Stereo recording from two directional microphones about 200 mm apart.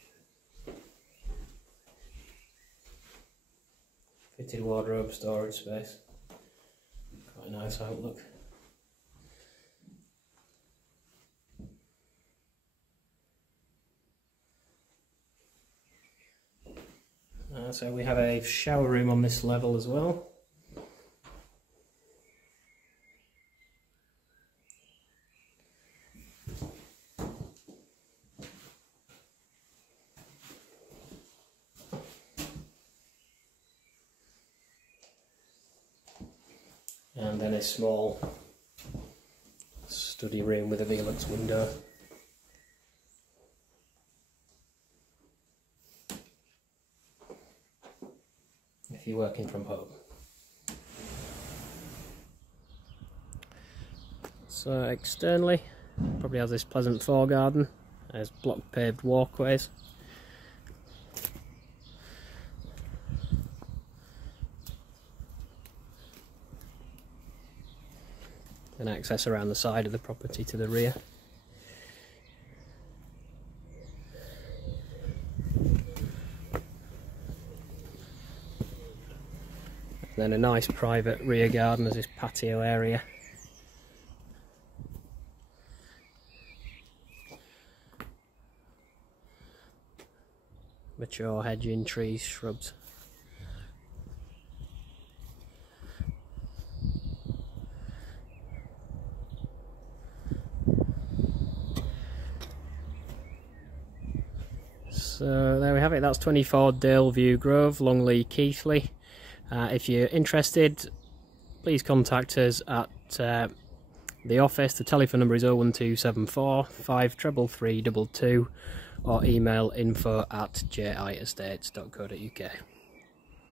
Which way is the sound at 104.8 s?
20° right (ahead or behind).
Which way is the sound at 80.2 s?
15° right (ahead or behind).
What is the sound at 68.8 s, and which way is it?
Speech, centre (ahead or behind).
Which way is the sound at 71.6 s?
10° left (ahead or behind).